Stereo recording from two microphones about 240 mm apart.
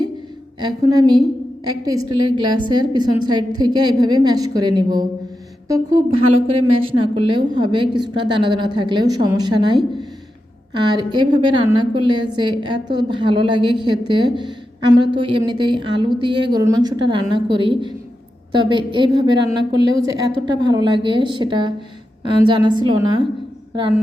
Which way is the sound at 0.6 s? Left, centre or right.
Centre.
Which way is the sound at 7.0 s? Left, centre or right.
Centre.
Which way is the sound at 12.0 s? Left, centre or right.
Centre.